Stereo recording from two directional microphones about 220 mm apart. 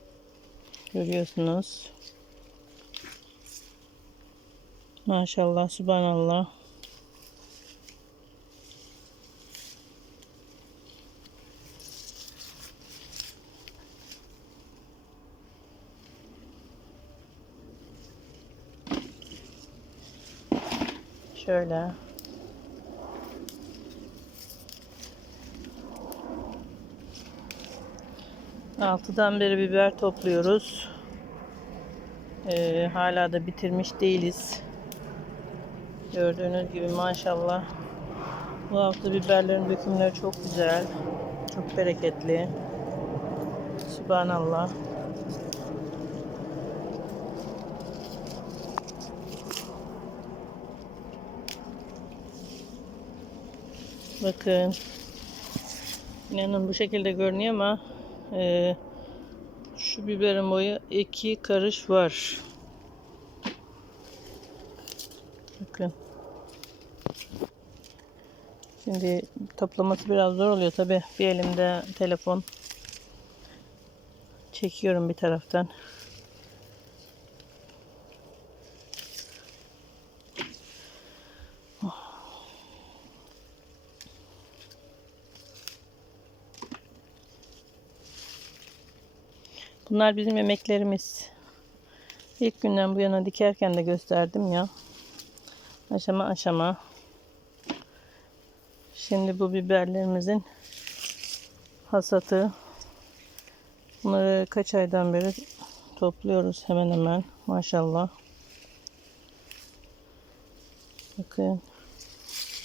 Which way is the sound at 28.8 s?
25° right (ahead or behind).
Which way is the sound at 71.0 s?
5° left (ahead or behind).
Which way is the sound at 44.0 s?
10° right (ahead or behind).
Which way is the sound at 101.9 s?
10° right (ahead or behind).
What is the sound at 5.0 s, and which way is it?
Speech, 30° right (ahead or behind).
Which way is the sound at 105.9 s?
25° right (ahead or behind).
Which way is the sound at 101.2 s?
45° right (ahead or behind).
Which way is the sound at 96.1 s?
Centre (ahead or behind).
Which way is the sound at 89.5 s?
Centre (ahead or behind).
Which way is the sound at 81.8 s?
5° right (ahead or behind).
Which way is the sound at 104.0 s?
10° right (ahead or behind).